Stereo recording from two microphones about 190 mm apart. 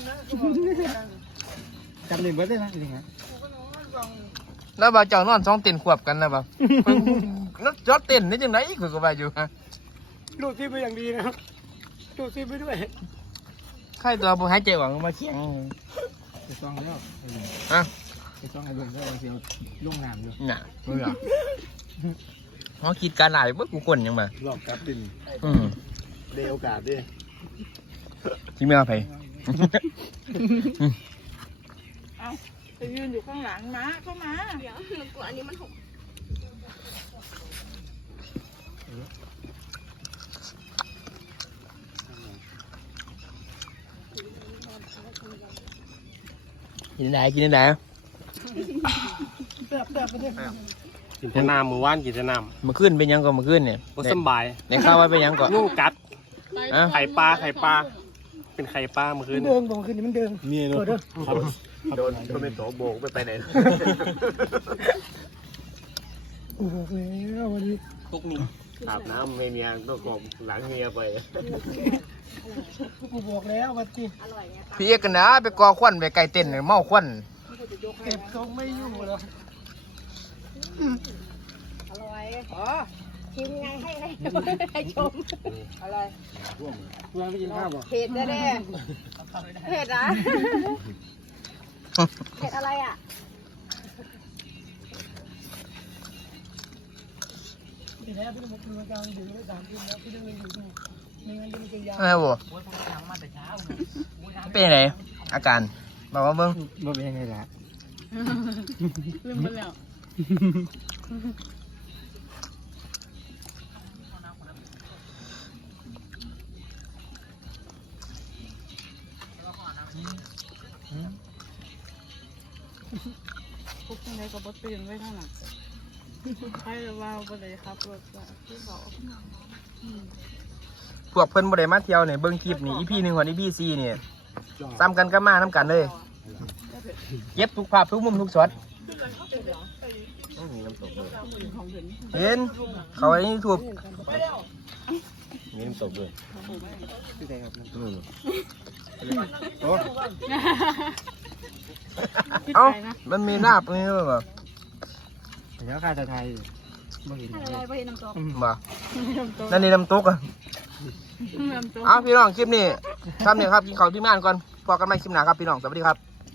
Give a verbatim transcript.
จำเด็กเบิร์ดได้ไหมจริงไหมแล้วบ่าวเจ้านอนสองเต็นขวบกันนะบ่าวนั่นจอดเต็นนี่จังไหนคุยกับบ่าวอยู่ฮะดูดซีไปอย่างดีนะครับดูดซีไปด้วยใครตัวบ่หายใจหวังมาเขียงไปซ่องแล้วฮะไปซ่องให้เบิ่งแล้วเสียวล่วงน้ำอยู่น่ะเบื่อเขาคิดการหลายเมื่อกูคนยังมาหลอกกลับดินเดี๋ยวโอกาสดิที่ไม่เอาไปเอาไปยืนอยู่ข้างหลังมาเข้ามาเดี๋ยวหนูกลัวอันนี้มันหกกินได้กินได้กินแต่น้ำมือว่านกินแต่น้ำมาขึ้นเป็นยังก่อนมาขึ้นเนี่ยก็สบายในข้าวไว้เป็นยังก่อนนุ่งกัดไข่ปลาไข่ปลาเป็นไข่ปลามาขึ้นเดิมบอกขึ้นนี่มันเดิมมีโดนโดนโดนเป็นโตโบกไปไปไหนโอ้โหแล้ววันนี้ตุกนี่อาบน้ำไม่เมียต้องกบหลังเมียไปกูบอกแล้ววันที่พี่เอกนะไปกอควันไปไก่เต้นเมาควันเก็บทรงไม่อยู่แล้วอร่อยอ๋อชิมไงให้ให้ให้ชมอะไรเพื่อนไม่กินข้าวบ่เผ็ดแน่ๆเผ็ดอ่ะเผ็ดอะไรอ่ะพี่แท้พี่ต้องมาคุยกันอยู่ไม่สามทีแล้วพี่ต้องเลยอยู่ดูไม่งั้นมันจะยาวอะไรบ่เป็นไงอาการบอกว่าเบิ้งบ่เป็นยังไงล่ะลืมไปแล้วพวกยังไงก็บ่ตื่นไว้ข้างหลังใครจะว่าบ่ได้ครับรถที่เขาพวกเพิ่นบ่ได้มาเที่ยวเนี่ยเบิ่งคลิปนี่ อี พี หนึ่งกับ อี พี สี่นี่ซ้ำกันก็มาน้ำกันเลยเย็บทุกภาพทุกมุมทุกช็อตเห็นเขาไอ้นี่ถูกมีน้ำตกด้วยเอ้ามันมีหน้าตรงนี้ด้วยป่ะเดี๋ยวข้าจะไทยบ่เห็นอะไรบ่เห็นน้ำตกบ่นั่นนี่น้ำตกอ่ะเอาพี่น้องคลิปนี้ทำเนี่ยครับกินข้าวที่ม่านก่อนพอกันใหม่คลิปหน้าครับพี่น้องสวัสดีครับ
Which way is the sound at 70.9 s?
25° right (ahead or behind).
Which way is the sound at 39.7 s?
20° left (ahead or behind).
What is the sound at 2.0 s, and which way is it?
Speech, 60° right (ahead or behind).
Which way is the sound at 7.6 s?
20° left (ahead or behind).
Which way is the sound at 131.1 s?
20° left (ahead or behind).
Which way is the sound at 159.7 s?
10° left (ahead or behind).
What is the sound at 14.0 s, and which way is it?
A man's voice, 20° left (ahead or behind).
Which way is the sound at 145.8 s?
40° right (ahead or behind).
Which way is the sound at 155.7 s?
45° right (ahead or behind).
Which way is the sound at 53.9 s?
5° left (ahead or behind).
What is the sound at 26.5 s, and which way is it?
Speech, 55° left (ahead or behind).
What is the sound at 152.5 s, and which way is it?
Speech, 5° left (ahead or behind).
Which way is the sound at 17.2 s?
35° left (ahead or behind).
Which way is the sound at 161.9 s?
25° left (ahead or behind).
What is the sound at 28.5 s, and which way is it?
Speech, 20° left (ahead or behind).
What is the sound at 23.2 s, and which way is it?
A man's voice, 25° left (ahead or behind).